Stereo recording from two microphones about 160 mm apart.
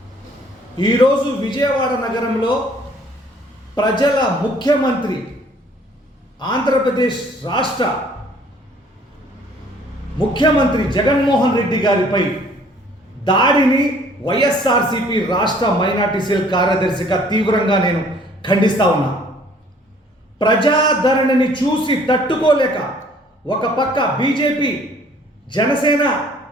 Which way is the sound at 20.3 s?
30° left (ahead or behind).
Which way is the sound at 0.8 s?
30° left (ahead or behind).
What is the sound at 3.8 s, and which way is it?
A man's voice, 25° left (ahead or behind).